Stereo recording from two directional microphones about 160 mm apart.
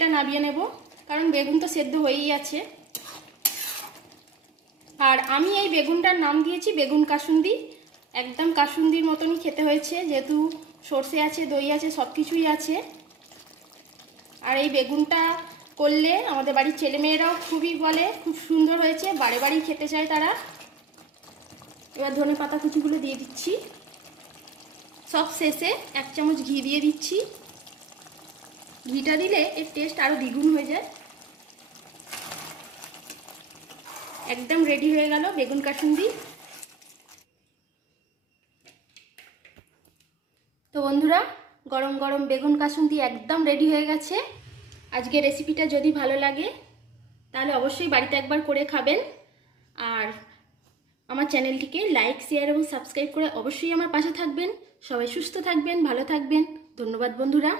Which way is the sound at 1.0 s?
45° right (ahead or behind).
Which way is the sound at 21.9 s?
35° right (ahead or behind).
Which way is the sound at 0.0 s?
40° right (ahead or behind).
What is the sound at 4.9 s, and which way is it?
A woman's voice, 40° right (ahead or behind).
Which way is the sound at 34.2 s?
50° right (ahead or behind).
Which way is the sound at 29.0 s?
70° right (ahead or behind).